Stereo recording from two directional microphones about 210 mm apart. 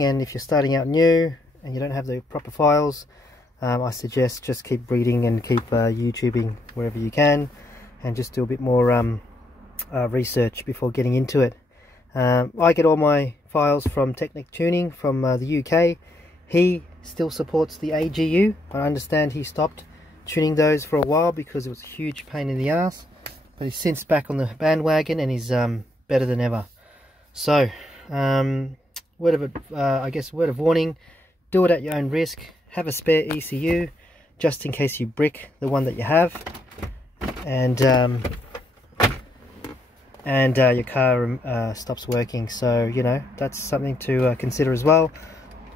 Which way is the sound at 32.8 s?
10° left (ahead or behind).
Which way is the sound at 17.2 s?
Centre (ahead or behind).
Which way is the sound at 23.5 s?
20° right (ahead or behind).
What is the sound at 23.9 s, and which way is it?
Speech, 10° right (ahead or behind).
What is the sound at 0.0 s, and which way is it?
Speech, 15° left (ahead or behind).